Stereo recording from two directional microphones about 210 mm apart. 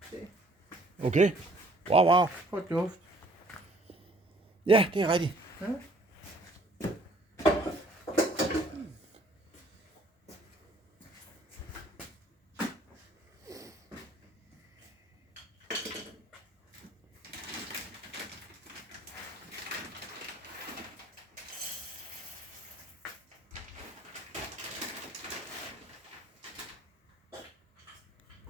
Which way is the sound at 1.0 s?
35° right (ahead or behind).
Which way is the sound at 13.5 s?
15° right (ahead or behind).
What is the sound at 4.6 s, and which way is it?
A man's voice, 25° right (ahead or behind).